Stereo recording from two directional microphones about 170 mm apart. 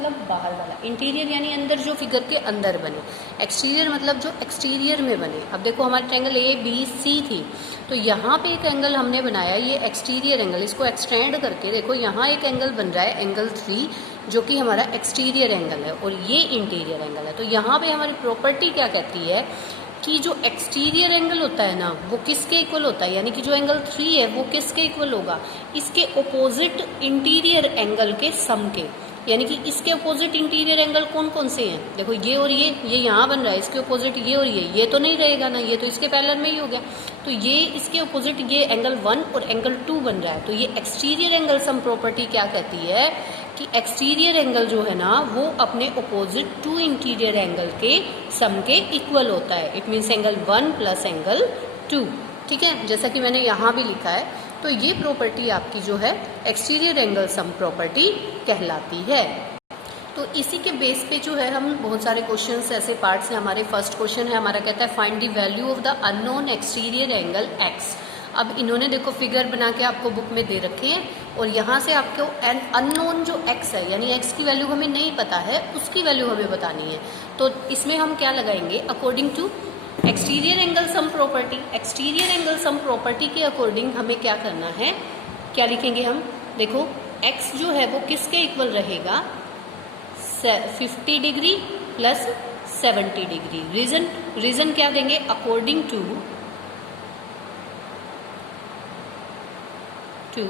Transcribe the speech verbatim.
मतलब बाहर वाला, इंटीरियर यानी अंदर जो फिगर के अंदर बने, एक्सटीरियर मतलब जो एक्सटीरियर में बने। अब देखो हमारे ट्रायंगल ए बी सी थी, तो यहाँ पे एक एंगल हमने बनाया, ये एक्सटीरियर एंगल, इसको एक्सटेंड करके देखो यहाँ एक एंगल बन रहा है एंगल थ्री, जो कि हमारा एक्सटीरियर एंगल है और ये इंटीरियर एंगल है। तो यहाँ पे हमारी प्रॉपर्टी क्या कहती है कि जो एक्सटीरियर एंगल होता है ना वो किसके इक्वल होता है, यानी कि जो एंगल थ्री है वो किसके इक्वल होगा, इसके ऑपोजिट इंटीरियर एंगल के सम के। यानी कि इसके अपोजिट इंटीरियर एंगल कौन कौन से हैं, देखो ये और ये, ये यहाँ बन रहा है, इसके अपोजिट ये और ये, ये तो नहीं रहेगा ना, ये तो इसके पैरेलल में ही हो गया। तो ये इसके अपोजिट ये एंगल वन और एंगल टू बन रहा है। तो ये एक्सटीरियर एंगल सम प्रॉपर्टी क्या कहती है कि एक्सटीरियर एंगल जो है ना वो अपने अपोजिट टू इंटीरियर एंगल के सम के इक्वल होता है। It means angle one plus angle two, ठीक है, जैसा कि मैंने यहाँ भी लिखा है। तो ये प्रॉपर्टी आपकी जो है एक्सटीरियर एंगल सम प्रॉपर्टी कहलाती है। तो इसी के बेस पे जो है हम बहुत सारे क्वेश्चंस ऐसे पार्ट्स हैं। हमारे फर्स्ट क्वेश्चन है हमारा, कहता है find the value of the unknown exterior angle x. अब इन्होंने देखो फिगर बना के आपको बुक में दे रखे हैं और यहाँ से आपको एन अननोन जो x है, यानी x की वैल्यू हमें नहीं पता है, उसकी वैल्यू हमें बतानी है। तो इसमें हम क्या लगाएंगे, according to exterior angle sum property, exterior angle sum property के अकॉर्डिंग हमें क्या करना है, क्या लिखेंगे हम, देखो x जो है वो किसके इक्वल रहेगा, fifty degree plus seventy degree. Reason reason क्या देंगे, अकॉर्डिंग टू टू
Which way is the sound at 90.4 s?
35° right (ahead or behind).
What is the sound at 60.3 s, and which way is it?
A woman's voice, 25° right (ahead or behind).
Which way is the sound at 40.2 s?
35° right (ahead or behind).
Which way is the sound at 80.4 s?
30° right (ahead or behind).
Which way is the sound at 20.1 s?
30° right (ahead or behind).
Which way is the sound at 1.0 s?
40° right (ahead or behind).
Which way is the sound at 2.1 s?
25° right (ahead or behind).